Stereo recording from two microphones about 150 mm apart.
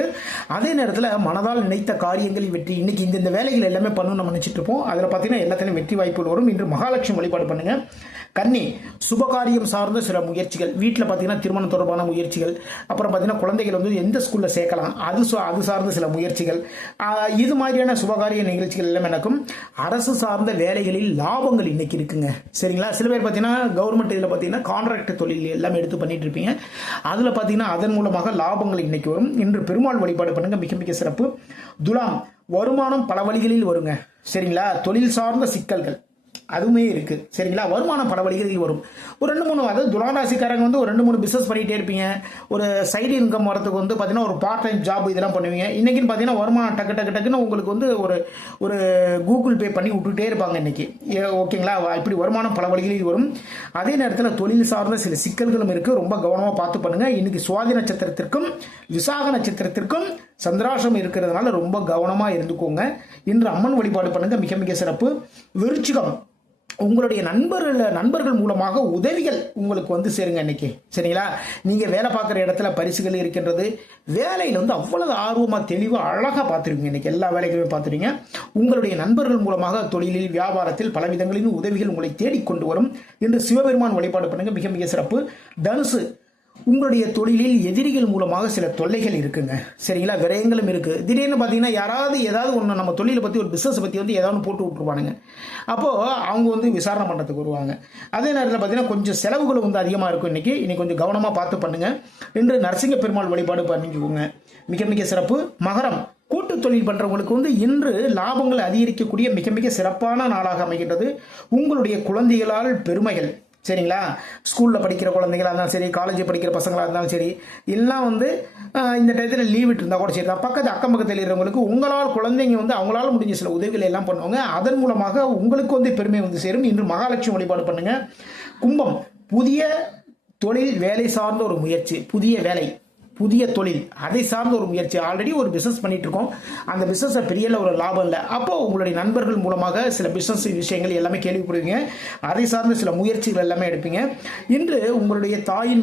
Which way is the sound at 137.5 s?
5° left (ahead or behind).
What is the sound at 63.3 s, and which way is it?
A man's voice, 5° left (ahead or behind).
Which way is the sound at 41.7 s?
15° left (ahead or behind).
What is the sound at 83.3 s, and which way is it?
Speech, centre (ahead or behind).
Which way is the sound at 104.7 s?
Centre (ahead or behind).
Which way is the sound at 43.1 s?
10° left (ahead or behind).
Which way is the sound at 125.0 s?
5° left (ahead or behind).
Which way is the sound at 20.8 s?
15° left (ahead or behind).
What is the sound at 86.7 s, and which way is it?
A man's voice, 15° left (ahead or behind).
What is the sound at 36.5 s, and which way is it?
Speech, 15° left (ahead or behind).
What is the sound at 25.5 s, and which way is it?
Speech, centre (ahead or behind).